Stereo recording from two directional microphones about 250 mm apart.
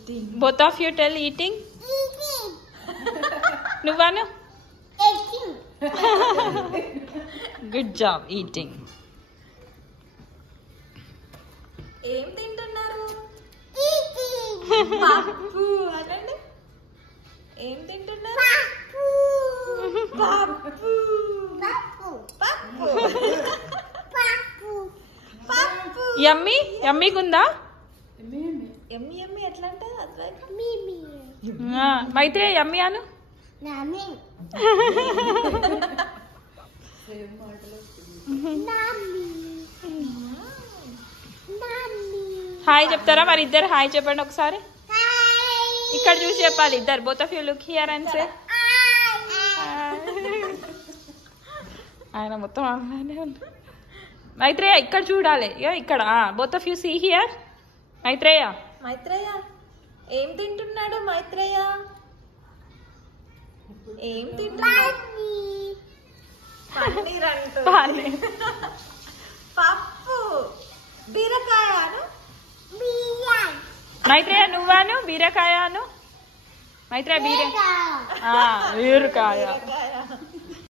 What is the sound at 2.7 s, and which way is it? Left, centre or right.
Laughter, right.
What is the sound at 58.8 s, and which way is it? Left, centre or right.
A woman's voice, right.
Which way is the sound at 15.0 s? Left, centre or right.
Right.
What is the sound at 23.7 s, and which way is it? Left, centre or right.
Chuckle, right.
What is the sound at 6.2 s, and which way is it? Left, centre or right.
Laughter, centre.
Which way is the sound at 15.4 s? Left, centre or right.
Right.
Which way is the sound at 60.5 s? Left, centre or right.
Right.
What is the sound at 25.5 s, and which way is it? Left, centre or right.
Children playing, right.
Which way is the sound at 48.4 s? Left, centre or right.
Centre.